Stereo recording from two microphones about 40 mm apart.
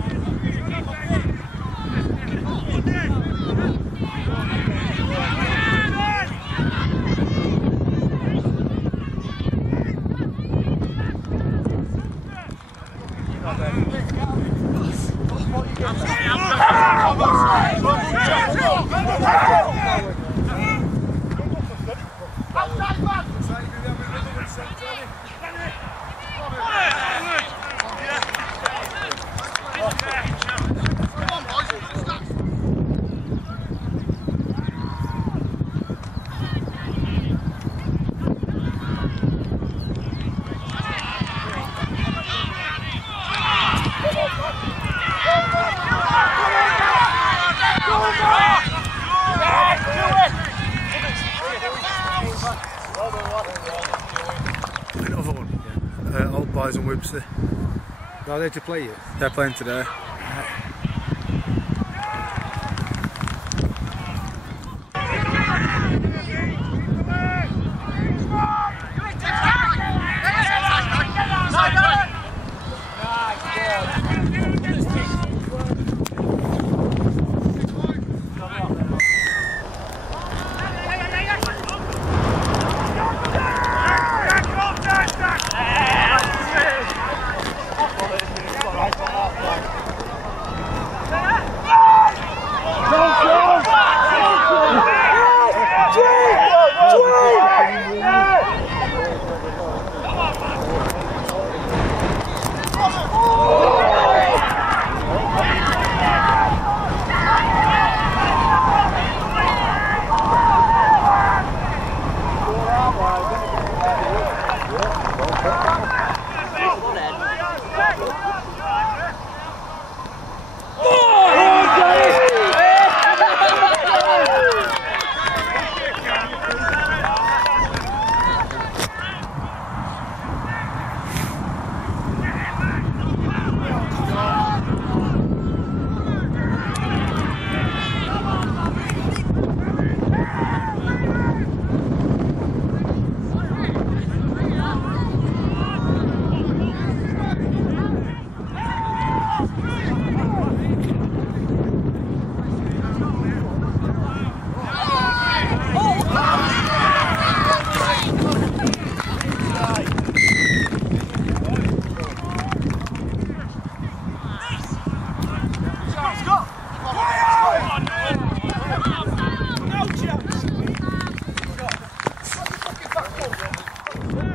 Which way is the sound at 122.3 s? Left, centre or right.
Right.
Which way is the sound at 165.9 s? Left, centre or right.
Centre.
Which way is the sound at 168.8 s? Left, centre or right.
Centre.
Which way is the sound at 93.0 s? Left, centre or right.
Centre.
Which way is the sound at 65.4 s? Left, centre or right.
Right.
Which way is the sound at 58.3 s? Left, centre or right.
Left.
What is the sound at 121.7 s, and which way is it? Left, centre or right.
Run, centre.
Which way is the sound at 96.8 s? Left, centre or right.
Left.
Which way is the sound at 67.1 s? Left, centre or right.
Left.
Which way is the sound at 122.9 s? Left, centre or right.
Centre.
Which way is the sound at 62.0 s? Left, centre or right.
Left.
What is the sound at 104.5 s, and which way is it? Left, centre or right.
Run, centre.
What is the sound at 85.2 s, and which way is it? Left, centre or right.
Sheep, centre.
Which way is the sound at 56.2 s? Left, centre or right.
Centre.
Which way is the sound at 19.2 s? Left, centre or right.
Right.